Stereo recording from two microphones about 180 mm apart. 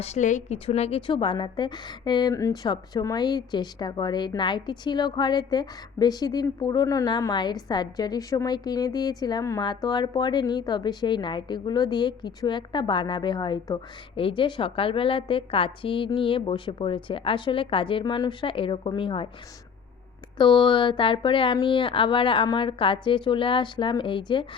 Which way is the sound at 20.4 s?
25° left (ahead or behind).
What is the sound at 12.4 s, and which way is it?
A woman's voice, 25° left (ahead or behind).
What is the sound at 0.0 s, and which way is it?
A woman's voice, 40° left (ahead or behind).